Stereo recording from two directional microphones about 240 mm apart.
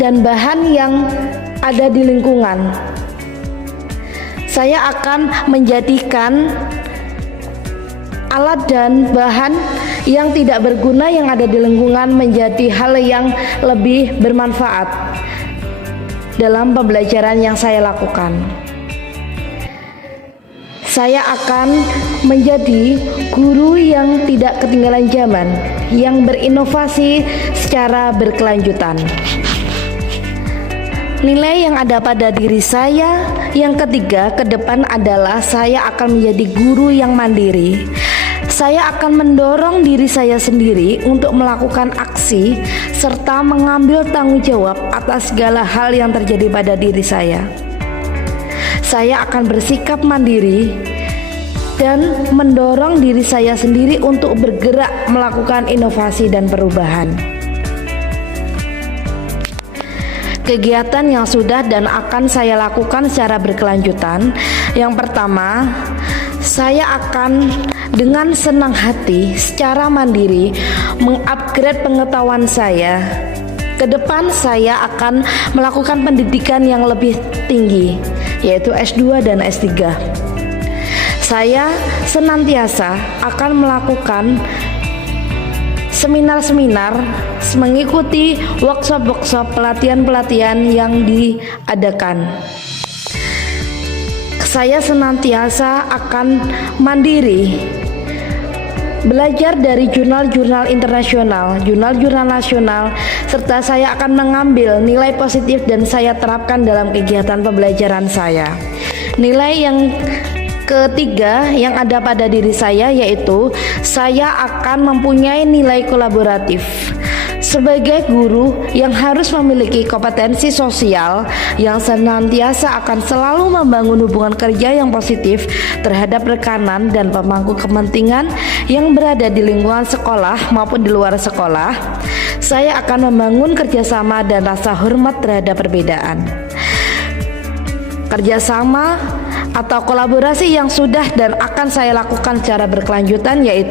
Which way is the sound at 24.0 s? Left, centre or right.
Left.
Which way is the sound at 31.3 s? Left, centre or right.
Left.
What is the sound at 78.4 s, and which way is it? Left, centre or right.
A woman's voice, left.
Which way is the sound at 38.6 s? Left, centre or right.
Left.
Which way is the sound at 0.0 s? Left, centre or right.
Left.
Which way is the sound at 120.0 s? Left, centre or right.
Left.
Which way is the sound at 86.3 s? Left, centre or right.
Left.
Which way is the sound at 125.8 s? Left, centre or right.
Left.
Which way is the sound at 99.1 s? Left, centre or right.
Left.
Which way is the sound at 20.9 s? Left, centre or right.
Left.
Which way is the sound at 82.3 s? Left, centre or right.
Left.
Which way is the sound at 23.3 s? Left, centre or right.
Left.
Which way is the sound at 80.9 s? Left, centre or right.
Left.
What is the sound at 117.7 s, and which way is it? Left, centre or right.
A woman's voice, left.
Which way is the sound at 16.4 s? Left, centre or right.
Left.